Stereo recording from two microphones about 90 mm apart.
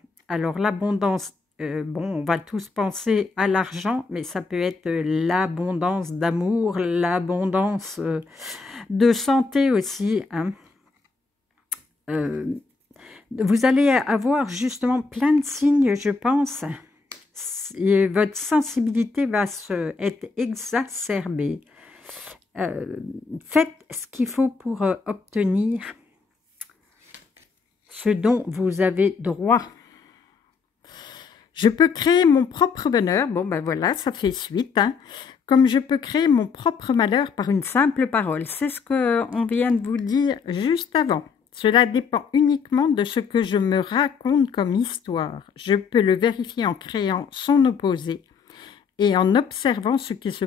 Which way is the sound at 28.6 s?
25° right (ahead or behind).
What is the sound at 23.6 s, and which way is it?
Speech, 30° right (ahead or behind).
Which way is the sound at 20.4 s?
5° left (ahead or behind).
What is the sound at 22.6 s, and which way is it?
Speech, 15° right (ahead or behind).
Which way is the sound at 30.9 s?
55° left (ahead or behind).